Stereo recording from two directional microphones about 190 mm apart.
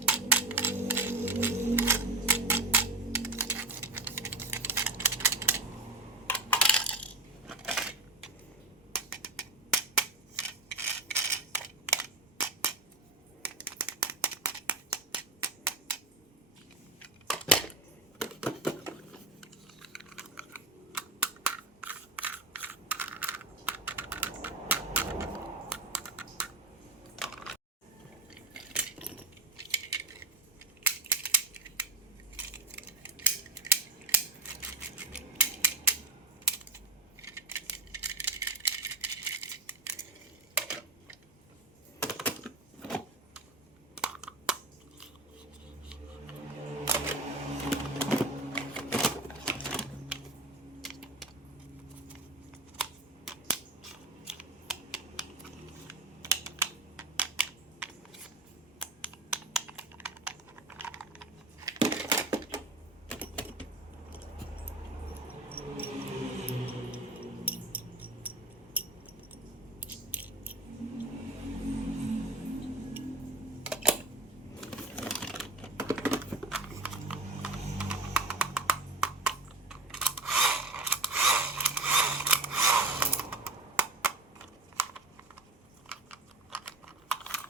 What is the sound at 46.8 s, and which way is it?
Camera, 10° right (ahead or behind).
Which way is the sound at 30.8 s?
10° right (ahead or behind).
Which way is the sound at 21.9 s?
10° right (ahead or behind).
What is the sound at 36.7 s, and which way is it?
Coin, 15° right (ahead or behind).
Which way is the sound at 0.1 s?
5° right (ahead or behind).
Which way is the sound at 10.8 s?
15° right (ahead or behind).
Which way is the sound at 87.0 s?
5° left (ahead or behind).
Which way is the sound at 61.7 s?
20° right (ahead or behind).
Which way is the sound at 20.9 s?
5° right (ahead or behind).